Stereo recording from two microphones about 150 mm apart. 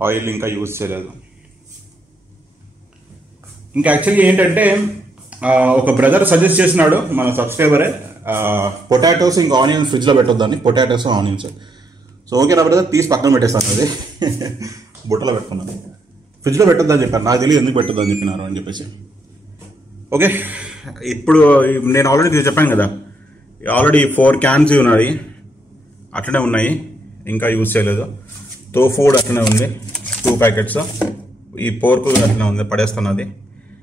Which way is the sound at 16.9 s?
20° right (ahead or behind).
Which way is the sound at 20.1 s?
15° right (ahead or behind).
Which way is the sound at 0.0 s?
15° right (ahead or behind).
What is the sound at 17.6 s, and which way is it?
A man's voice, 35° right (ahead or behind).